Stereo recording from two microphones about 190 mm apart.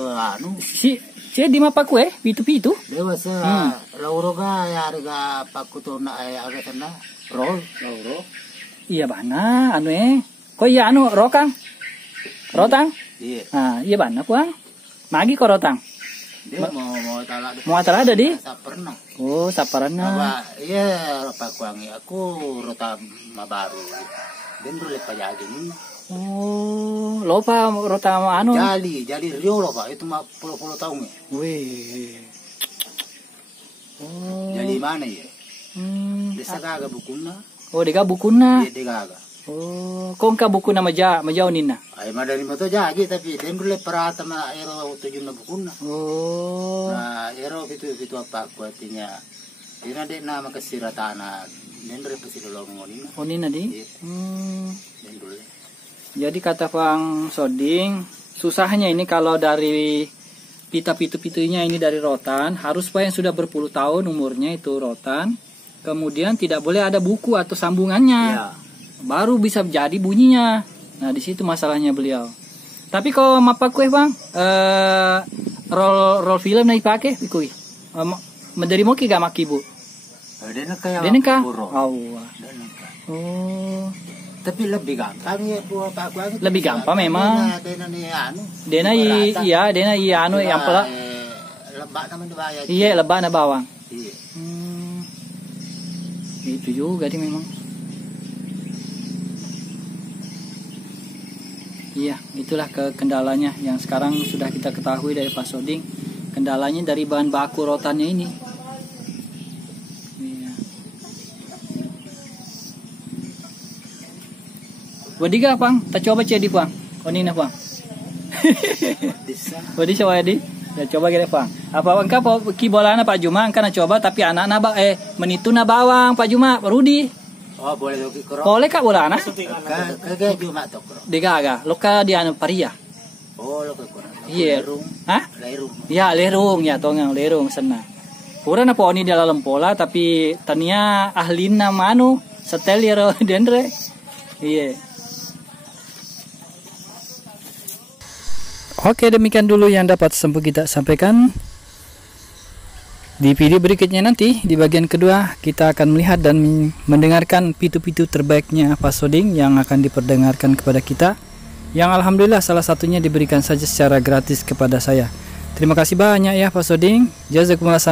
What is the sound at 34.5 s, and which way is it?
Speech, centre (ahead or behind).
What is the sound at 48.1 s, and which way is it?
Speech, centre (ahead or behind).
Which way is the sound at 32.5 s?
10° right (ahead or behind).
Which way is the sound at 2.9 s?
25° right (ahead or behind).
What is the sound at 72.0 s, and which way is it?
Speech, 5° right (ahead or behind).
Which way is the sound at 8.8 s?
10° right (ahead or behind).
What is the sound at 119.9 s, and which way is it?
Speech, 5° right (ahead or behind).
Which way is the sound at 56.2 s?
10° right (ahead or behind).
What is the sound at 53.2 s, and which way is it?
Speech, 10° right (ahead or behind).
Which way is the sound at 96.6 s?
Centre (ahead or behind).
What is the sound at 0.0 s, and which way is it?
Speech, 5° right (ahead or behind).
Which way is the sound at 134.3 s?
Centre (ahead or behind).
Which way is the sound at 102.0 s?
Centre (ahead or behind).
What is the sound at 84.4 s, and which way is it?
Speech, centre (ahead or behind).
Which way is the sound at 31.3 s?
10° right (ahead or behind).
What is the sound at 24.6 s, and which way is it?
Speech, centre (ahead or behind).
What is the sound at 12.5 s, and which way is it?
Speech, 10° right (ahead or behind).